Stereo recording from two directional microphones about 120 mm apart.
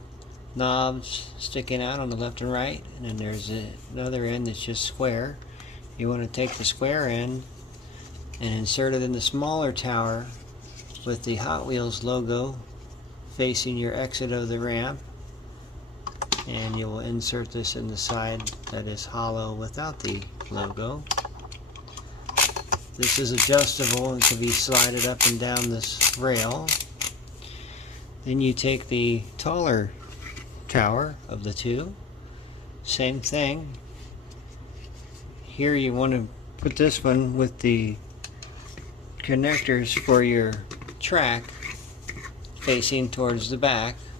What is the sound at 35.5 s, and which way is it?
Speech, 55° left (ahead or behind).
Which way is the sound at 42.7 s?
50° left (ahead or behind).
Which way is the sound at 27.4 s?
60° left (ahead or behind).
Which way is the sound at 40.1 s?
90° left.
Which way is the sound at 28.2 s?
65° left (ahead or behind).